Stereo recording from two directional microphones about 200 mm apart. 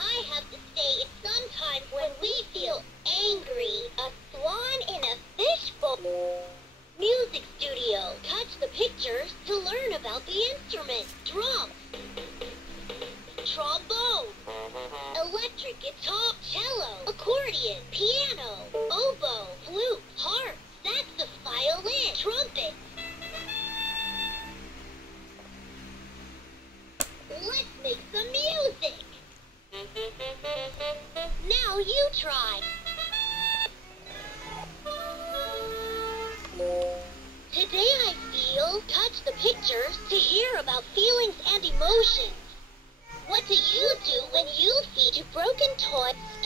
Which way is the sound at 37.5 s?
15° left (ahead or behind).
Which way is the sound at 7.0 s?
Centre (ahead or behind).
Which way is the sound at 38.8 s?
20° left (ahead or behind).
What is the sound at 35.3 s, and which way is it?
Music, 15° left (ahead or behind).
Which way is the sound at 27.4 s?
15° right (ahead or behind).